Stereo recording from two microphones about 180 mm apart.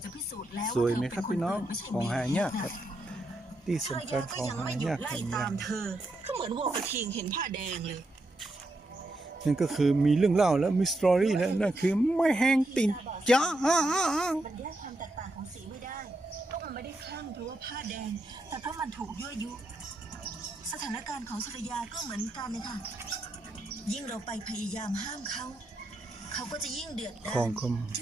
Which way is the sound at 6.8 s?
10° right (ahead or behind).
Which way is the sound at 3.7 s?
Centre (ahead or behind).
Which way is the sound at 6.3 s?
30° right (ahead or behind).